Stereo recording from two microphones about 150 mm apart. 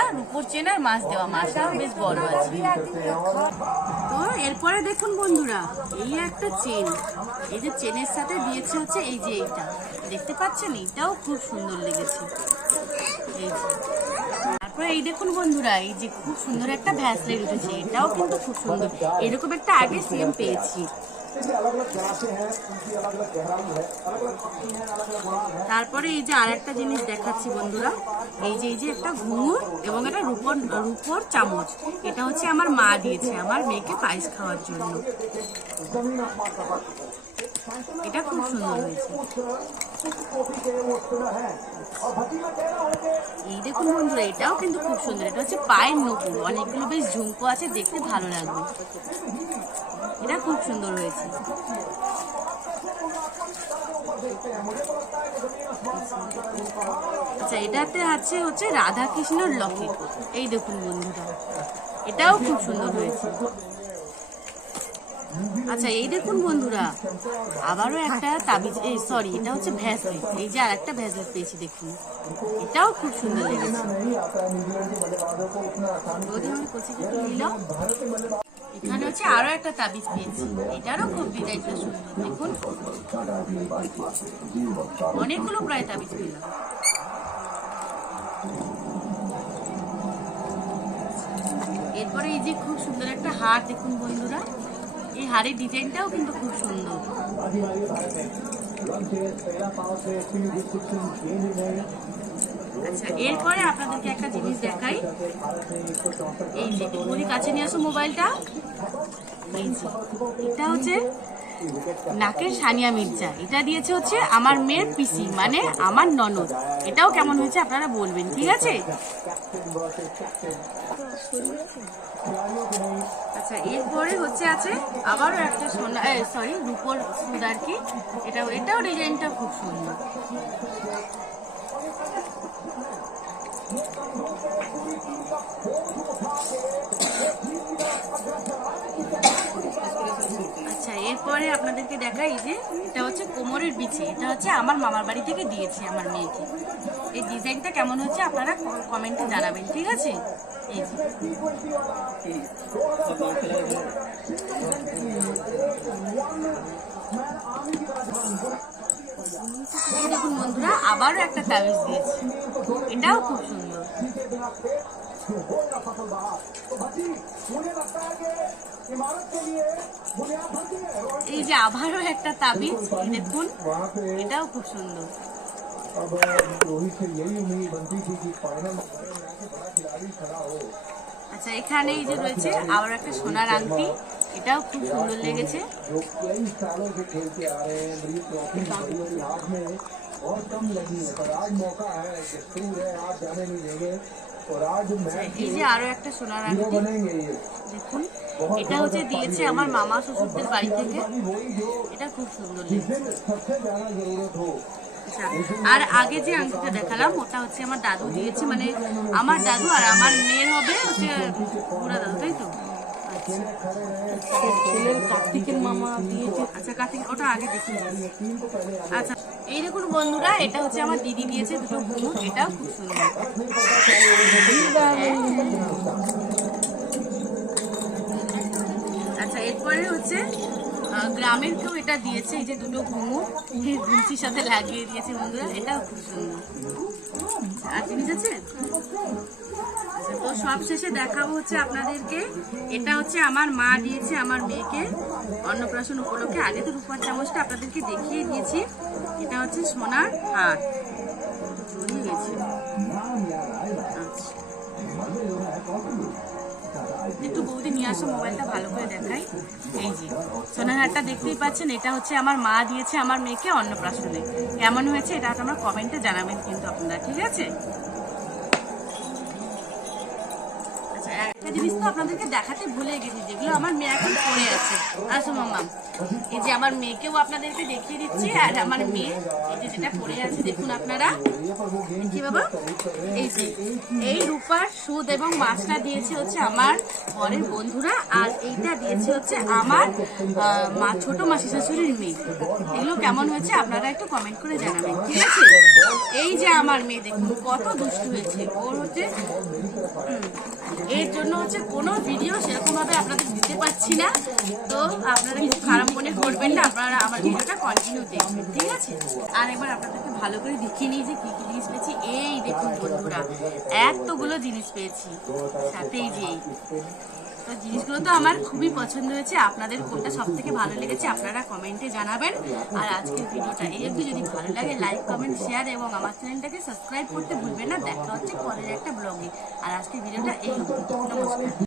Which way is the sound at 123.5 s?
Centre (ahead or behind).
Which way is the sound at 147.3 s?
Centre (ahead or behind).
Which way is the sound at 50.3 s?
Centre (ahead or behind).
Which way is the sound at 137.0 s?
30° left (ahead or behind).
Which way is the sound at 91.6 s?
Centre (ahead or behind).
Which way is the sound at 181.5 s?
Centre (ahead or behind).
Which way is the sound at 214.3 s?
45° right (ahead or behind).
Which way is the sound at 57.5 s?
Centre (ahead or behind).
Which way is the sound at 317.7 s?
Centre (ahead or behind).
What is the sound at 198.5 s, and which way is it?
A woman's voice, 5° right (ahead or behind).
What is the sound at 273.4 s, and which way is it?
Speech, centre (ahead or behind).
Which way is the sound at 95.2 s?
Centre (ahead or behind).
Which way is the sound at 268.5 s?
5° left (ahead or behind).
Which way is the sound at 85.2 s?
Centre (ahead or behind).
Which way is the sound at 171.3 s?
Centre (ahead or behind).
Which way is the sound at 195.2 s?
5° right (ahead or behind).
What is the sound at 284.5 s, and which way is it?
A woman's voice, 5° left (ahead or behind).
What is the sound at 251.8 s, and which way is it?
Music, centre (ahead or behind).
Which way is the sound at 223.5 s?
50° right (ahead or behind).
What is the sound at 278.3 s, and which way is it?
A woman's voice, 10° left (ahead or behind).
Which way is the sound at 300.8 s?
Centre (ahead or behind).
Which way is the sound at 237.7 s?
Centre (ahead or behind).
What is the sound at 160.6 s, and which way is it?
Speech, centre (ahead or behind).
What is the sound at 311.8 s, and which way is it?
A woman's voice, centre (ahead or behind).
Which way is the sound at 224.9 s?
Centre (ahead or behind).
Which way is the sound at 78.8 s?
Centre (ahead or behind).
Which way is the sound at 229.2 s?
5° right (ahead or behind).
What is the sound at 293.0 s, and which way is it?
A woman's voice, 5° left (ahead or behind).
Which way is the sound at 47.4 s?
Centre (ahead or behind).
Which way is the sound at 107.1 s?
Centre (ahead or behind).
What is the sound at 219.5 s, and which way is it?
A woman's voice, centre (ahead or behind).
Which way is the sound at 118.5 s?
Centre (ahead or behind).